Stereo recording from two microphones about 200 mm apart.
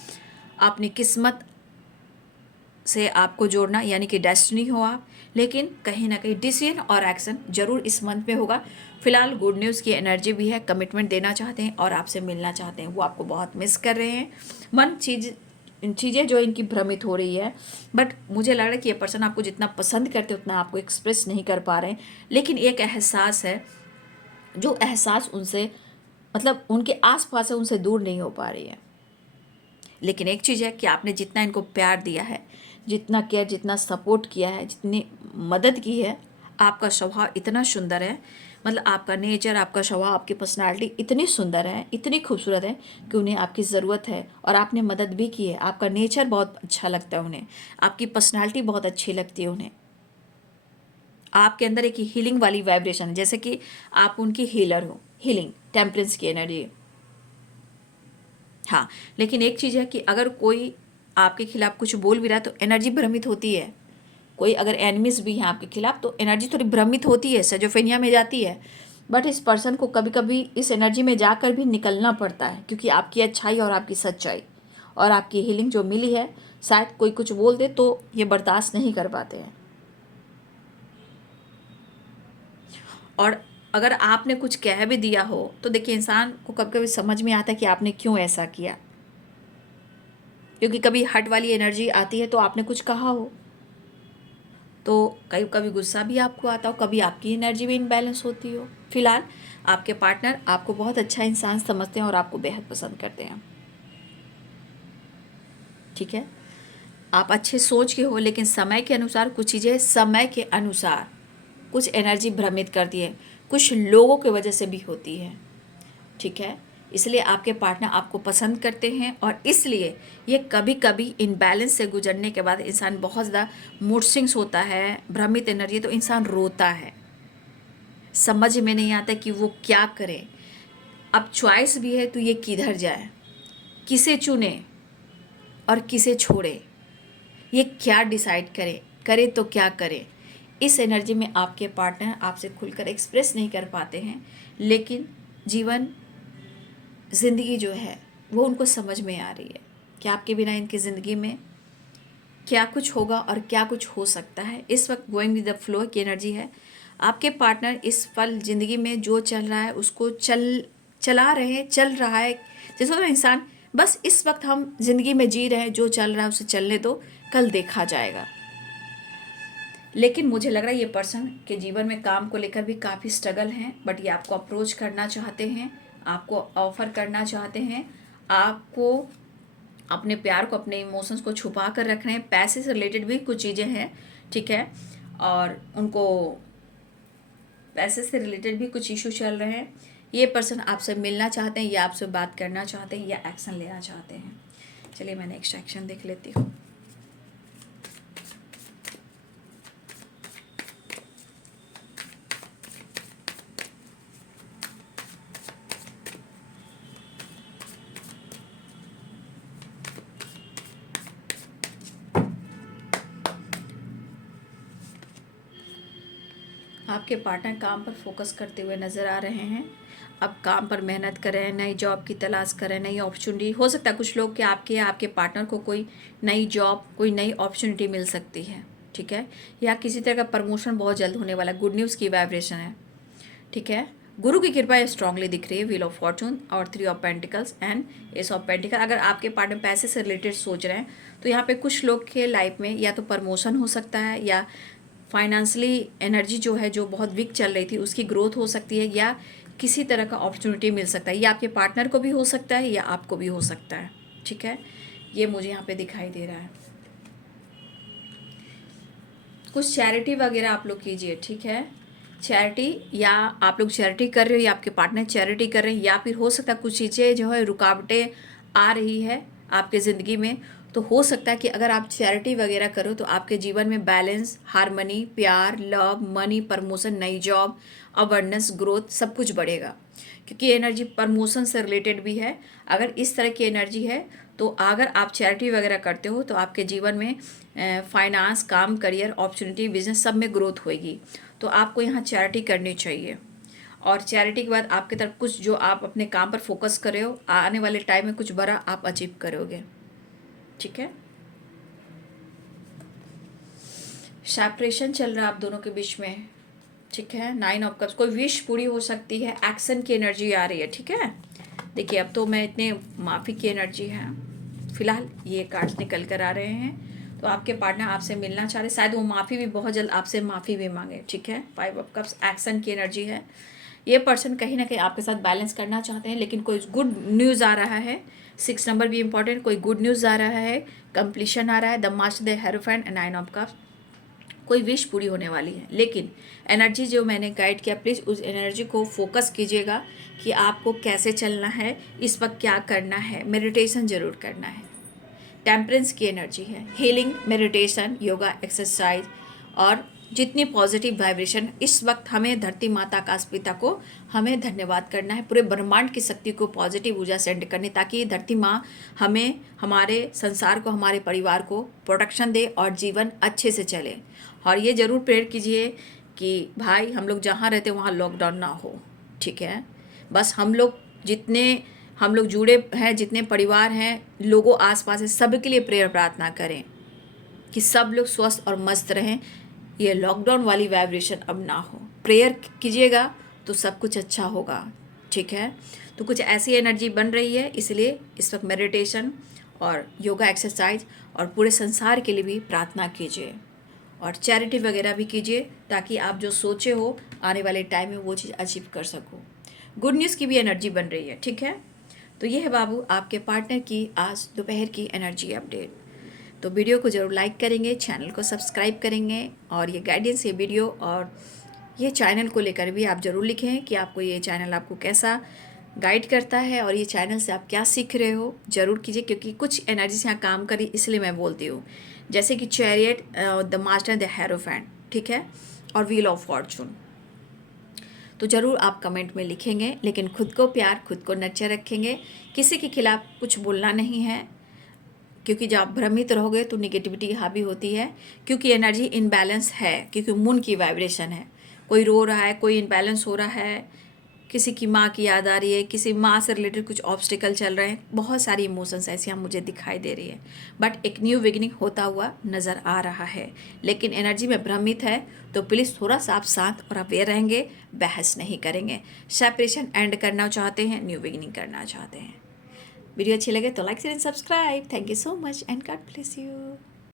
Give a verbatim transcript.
अपनी किस्मत से आपको जोड़ना, यानी कि डेस्टिनी हो आप, लेकिन कहीं ना कहीं डिसीजन और एक्शन जरूर इस मंथ में होगा। फिलहाल गुड न्यूज़ की एनर्जी भी है, कमिटमेंट देना चाहते हैं और आपसे मिलना चाहते हैं, वो आपको बहुत मिस कर रहे हैं। मन चीज चीज़ें जो इनकी भ्रमित हो रही है, बट मुझे लग रहा है कि ये पर्सन आपको जितना पसंद करते उतना आपको एक्सप्रेस नहीं कर पा रहे हैं। लेकिन एक एहसास है, जो एहसास उनसे मतलब उनके आसपास है, उनसे दूर नहीं हो पा रही है। लेकिन एक चीज़ है कि आपने जितना इनको प्यार दिया है, जितना केयर, जितना सपोर्ट किया है, जितनी मदद की है, आपका स्वभाव इतना सुंदर है, मतलब आपका नेचर, आपका स्वभाव, आपकी पर्सनालिटी इतनी सुंदर है, इतनी खूबसूरत है कि उन्हें आपकी ज़रूरत है और आपने मदद भी की है। आपका नेचर बहुत अच्छा लगता है उन्हें, आपकी पर्सनालिटी बहुत अच्छी लगती है उन्हें। आपके अंदर एक हीलिंग वाली वाइब्रेशन है, जैसे कि आप उनकी हीलर हो, हीलिंग टेम्परेंस की एनर्जी। हाँ, लेकिन एक चीज़ है कि अगर कोई आपके खिलाफ कुछ बोल भी रहा है तो एनर्जी भ्रमित होती है। कोई अगर एनिमीज भी हैं आपके खिलाफ तो एनर्जी थोड़ी भ्रमित होती है, सजोफेनिया में जाती है। बट इस पर्सन को कभी कभी इस एनर्जी में जाकर भी निकलना पड़ता है, क्योंकि आपकी अच्छाई और आपकी सच्चाई और आपकी हीलिंग जो मिली है, शायद कोई कुछ बोल दे तो ये बर्दाश्त नहीं कर पाते हैं। और अगर आपने कुछ कह भी दिया हो तो देखिए, इंसान को कभी कभी समझ में आता है कि आपने क्यों ऐसा किया, क्योंकि कभी हट वाली एनर्जी आती है तो आपने कुछ कहा हो तो कभी कभी गुस्सा भी आपको आता हो, कभी आपकी एनर्जी भी इनबैलेंस होती हो। फिलहाल आपके पार्टनर आपको बहुत अच्छा इंसान समझते हैं और आपको बेहद पसंद करते हैं। ठीक है, आप अच्छे सोच के हो, लेकिन समय के अनुसार कुछ चीज़ें, समय के अनुसार कुछ एनर्जी भ्रमित करती है, कुछ लोगों की वजह से भी होती है। ठीक है, इसलिए आपके पार्टनर आपको पसंद करते हैं और इसलिए ये कभी कभी इनबैलेंस से गुजरने के बाद इंसान बहुत ज़्यादा मूड स्विंग्स होता है, भ्रमित एनर्जी, तो इंसान रोता है, समझ में नहीं आता कि वो क्या करे। अब चॉइस भी है तो ये किधर जाए, किसे चुने और किसे छोड़े, ये क्या डिसाइड करे, करे तो क्या करे। इस एनर्जी में आपके पार्टनर आपसे खुलकर एक्सप्रेस नहीं कर पाते हैं, लेकिन जीवन, ज़िंदगी जो है वो उनको समझ में आ रही है कि आपके बिना इनकी ज़िंदगी में क्या कुछ होगा और क्या कुछ हो सकता है। इस वक्त गोइंग विद द फ्लो की एनर्जी है। आपके पार्टनर इस पल ज़िंदगी में जो चल रहा है उसको चल चला रहे हैं, चल रहा है। जैसे ना इंसान, बस इस वक्त हम ज़िंदगी में जी रहे हैं, जो चल रहा है उसे चलने दो, कल देखा जाएगा। लेकिन मुझे लग रहा है ये पर्सन के जीवन में काम को लेकर भी काफ़ी स्ट्रगल हैं, बट ये आपको अप्रोच करना चाहते हैं, आपको ऑफ़र करना चाहते हैं, आपको अपने प्यार को, अपने इमोशंस को छुपा कर रख रहे हैं। पैसे से रिलेटेड भी कुछ चीज़ें हैं, ठीक है, और उनको पैसे से रिलेटेड भी कुछ इशू चल रहे हैं। ये पर्सन आपसे मिलना चाहते हैं या आपसे बात करना चाहते हैं या एक्शन लेना चाहते हैं। चलिए मैं नेक्स्ट एक्शन देख लेती हूँ। आपके पार्टनर काम पर फोकस करते हुए नज़र आ रहे हैं। अब काम पर मेहनत करें, नई जॉब की तलाश करें, नई अपॉर्चुनिटी। हो सकता है कुछ लोग कि आपके या आपके पार्टनर को कोई नई जॉब, कोई नई अपॉर्चुनिटी मिल सकती है, ठीक है, या किसी तरह का प्रमोशन बहुत जल्द होने वाला, गुड न्यूज़ की वाइब्रेशन है, ठीक है। गुरु की कृपा स्ट्रांगली दिख रही है, व्हील ऑफ फॉर्चून और three of pentacles and S of pentacle. अगर आपके पार्टनर पैसे से रिलेटेड सोच रहे हैं तो यहाँ पे कुछ लोग के लाइफ में या तो प्रमोशन हो सकता है या फाइनेंशियली एनर्जी जो है जो बहुत वीक चल रही थी उसकी ग्रोथ हो सकती है, या किसी तरह का अपॉर्चुनिटी मिल सकता है। ये आपके पार्टनर को भी हो सकता है या आपको भी हो सकता है, ठीक है। ये मुझे यहाँ पे दिखाई दे रहा है। कुछ चैरिटी वगैरह आप लोग कीजिए, ठीक है। चैरिटी, या आप लोग चैरिटी कर रहे हो या आपके पार्टनर चैरिटी कर रहे हैं, या फिर हो सकता है कुछ चीज़ें जो है रुकावटें आ रही है आपके ज़िंदगी में, तो हो सकता है कि अगर आप चैरिटी वगैरह करो तो आपके जीवन में बैलेंस, हार्मनी, प्यार, लव, मनी, प्रमोशन, नई जॉब, अवेयरनेस, ग्रोथ सब कुछ बढ़ेगा, क्योंकि ये एनर्जी प्रमोशन से रिलेटेड भी है। अगर इस तरह की एनर्जी है तो अगर आप चैरिटी वगैरह करते हो तो आपके जीवन में फाइनेंस, काम, करियर, अपॉर्चुनिटी, बिजनेस सब में ग्रोथ होएगी। तो आपको यहाँ चैरिटी करनी चाहिए। और चैरिटी के बाद आपकी तरफ कुछ जो आप अपने काम पर फोकस कर रहे हो, आने वाले टाइम में कुछ बड़ा आप अचीव करोगे, ठीक है। सेपरेशन चल रहा है आप दोनों के बीच में, ठीक है। नाइन ऑफ कप्स, कोई विश पूरी हो सकती है, एक्शन की एनर्जी आ रही है, ठीक है। देखिए अब तो मैं इतने माफ़ी की एनर्जी है, फिलहाल ये कार्ड्स निकल कर आ रहे हैं। तो आपके पार्टनर आपसे मिलना चाह रहे, शायद वो माफ़ी भी बहुत जल्द आपसे माफ़ी भी मांगे, ठीक है। फाइव ऑफ कप्स एक्शन की एनर्जी है। ये पर्सन कहीं ना कहीं आपके साथ बैलेंस करना चाहते हैं, लेकिन कोई गुड न्यूज़ आ रहा है। सिक्स नंबर भी इंपॉर्टेंट, कोई गुड न्यूज़ आ रहा है, कंप्लीशन आ रहा है। The master, the hierophant, nine of cups, कोई विश पूरी होने वाली है। लेकिन एनर्जी जो मैंने गाइड किया, प्लीज़ उस एनर्जी को फोकस कीजिएगा कि आपको कैसे चलना है, इस वक्त क्या करना है। मेडिटेशन ज़रूर करना है। टेम्परेंस की एनर्जी है, हीलिंग, मेडिटेशन, योगा, एक्सरसाइज और जितनी पॉजिटिव वाइब्रेशन। इस वक्त हमें धरती माता, आकाश पिता को हमें धन्यवाद करना है, पूरे ब्रह्मांड की शक्ति को पॉजिटिव ऊर्जा सेंड करनी, ताकि धरती माँ हमें, हमारे संसार को, हमारे परिवार को प्रोटेक्शन दे और जीवन अच्छे से चले। और ये ज़रूर प्रेयर कीजिए कि भाई हम लोग जहाँ रहते हैं वहाँ लॉकडाउन ना हो, ठीक है। बस हम लोग जितने हम लोग जुड़े हैं, जितने परिवार हैं, लोगों आसपास है, सबके लिए प्रेयर प्रार्थना करें कि सब लोग स्वस्थ और मस्त रहें। ये लॉकडाउन वाली वाइब्रेशन अब ना हो। प्रेयर कीजिएगा तो सब कुछ अच्छा होगा, ठीक है। तो कुछ ऐसी एनर्जी बन रही है, इसलिए इस वक्त मेडिटेशन और योगा, एक्सरसाइज और पूरे संसार के लिए भी प्रार्थना कीजिए और चैरिटी वगैरह भी कीजिए, ताकि आप जो सोचे हो आने वाले टाइम में वो चीज़ अचीव कर सको। गुड न्यूज़ की भी एनर्जी बन रही है, ठीक है। तो ये है बाबू आपके पार्टनर की आज दोपहर की एनर्जी अपडेट। तो वीडियो को ज़रूर लाइक करेंगे, चैनल को सब्सक्राइब करेंगे, और ये गाइडेंस, ये वीडियो और ये चैनल को लेकर भी आप ज़रूर लिखें कि आपको ये चैनल आपको कैसा गाइड करता है और ये चैनल से आप क्या सीख रहे हो, ज़रूर कीजिए। क्योंकि कुछ एनर्जी से यहाँ काम करी, इसलिए मैं बोलती हूँ, जैसे कि chariot, the master, the hierophant, ठीक है, और व्हील ऑफ फॉर्चून। तो ज़रूर आप कमेंट में लिखेंगे, लेकिन खुद को प्यार, खुद को नर्चर रखेंगे। किसी के खिलाफ कुछ बोलना नहीं है, क्योंकि जब आप भ्रमित रहोगे तो निगेटिविटी हावी होती है, क्योंकि एनर्जी इनबैलेंस है, क्योंकि मून की वाइब्रेशन है। कोई रो रहा है, कोई इनबैलेंस हो रहा है, किसी की माँ की याद आ रही है, किसी माँ से रिलेटेड कुछ ऑब्स्टिकल चल रहे हैं, बहुत सारी इमोशंस ऐसी यहाँ मुझे दिखाई दे रही है। बट एक न्यू बिगिनिंग होता हुआ नज़र आ रहा है, लेकिन एनर्जी में भ्रमित है, तो प्लीज़ थोड़ा सा आप शांत और अवेयर रहेंगे, बहस नहीं करेंगे। सेपरेशन एंड करना चाहते हैं, न्यू बिगिनिंग करना चाहते हैं। वीडियो अच्छी लगे तो like share and subscribe. Thank you so much and God bless you.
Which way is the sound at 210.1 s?
45° left (ahead or behind).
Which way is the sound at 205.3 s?
50° left (ahead or behind).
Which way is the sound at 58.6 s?
40° left (ahead or behind).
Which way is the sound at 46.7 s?
30° left (ahead or behind).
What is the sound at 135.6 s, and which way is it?
A woman's voice, 45° left (ahead or behind).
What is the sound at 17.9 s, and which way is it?
Speech, 45° left (ahead or behind).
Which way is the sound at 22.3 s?
45° left (ahead or behind).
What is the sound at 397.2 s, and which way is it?
Speech, 45° left (ahead or behind).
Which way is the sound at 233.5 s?
55° left (ahead or behind).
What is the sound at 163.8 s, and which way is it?
A woman's voice, 45° left (ahead or behind).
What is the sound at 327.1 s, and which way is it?
A woman's voice, 50° left (ahead or behind).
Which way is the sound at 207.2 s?
50° left (ahead or behind).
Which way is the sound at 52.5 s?
30° left (ahead or behind).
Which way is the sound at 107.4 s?
55° left (ahead or behind).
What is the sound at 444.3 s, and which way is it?
A woman's voice, 50° left (ahead or behind).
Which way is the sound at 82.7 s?
35° left (ahead or behind).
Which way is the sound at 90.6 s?
35° left (ahead or behind).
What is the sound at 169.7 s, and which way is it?
Speech, 40° left (ahead or behind).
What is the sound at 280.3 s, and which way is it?
A woman's voice, 50° left (ahead or behind).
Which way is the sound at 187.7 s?
60° left (ahead or behind).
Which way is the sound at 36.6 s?
45° left (ahead or behind).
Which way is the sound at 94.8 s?
50° left (ahead or behind).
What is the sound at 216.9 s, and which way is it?
Speech, 60° left (ahead or behind).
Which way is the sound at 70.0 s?
25° left (ahead or behind).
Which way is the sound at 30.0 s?
40° left (ahead or behind).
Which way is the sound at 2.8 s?
45° left (ahead or behind).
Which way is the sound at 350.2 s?
45° left (ahead or behind).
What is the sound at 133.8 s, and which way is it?
A woman's voice, 55° left (ahead or behind).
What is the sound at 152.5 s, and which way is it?
A woman's voice, 50° left (ahead or behind).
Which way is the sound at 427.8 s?
50° left (ahead or behind).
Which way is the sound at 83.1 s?
45° left (ahead or behind).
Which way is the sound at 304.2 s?
60° left (ahead or behind).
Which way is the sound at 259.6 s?
60° left (ahead or behind).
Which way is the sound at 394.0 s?
45° left (ahead or behind).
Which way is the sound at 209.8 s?
50° left (ahead or behind).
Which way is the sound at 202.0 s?
50° left (ahead or behind).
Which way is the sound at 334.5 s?
60° left (ahead or behind).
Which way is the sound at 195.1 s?
50° left (ahead or behind).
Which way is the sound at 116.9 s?
35° left (ahead or behind).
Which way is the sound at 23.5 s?
50° left (ahead or behind).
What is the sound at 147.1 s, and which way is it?
A woman's voice, 40° left (ahead or behind).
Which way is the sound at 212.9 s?
45° left (ahead or behind).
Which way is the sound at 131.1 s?
55° left (ahead or behind).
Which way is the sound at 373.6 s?
50° left (ahead or behind).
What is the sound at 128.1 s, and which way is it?
A woman's voice, 45° left (ahead or behind).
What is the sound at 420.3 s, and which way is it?
A woman's voice, 50° left (ahead or behind).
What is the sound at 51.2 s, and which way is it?
Speech, 40° left (ahead or behind).